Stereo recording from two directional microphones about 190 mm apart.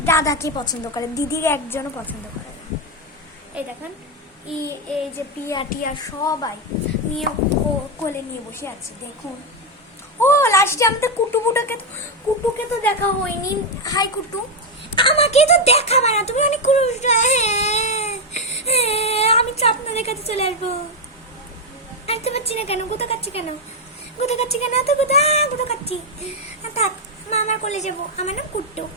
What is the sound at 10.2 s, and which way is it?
A woman's voice, 15° left (ahead or behind).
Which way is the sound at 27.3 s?
35° left (ahead or behind).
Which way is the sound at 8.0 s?
10° left (ahead or behind).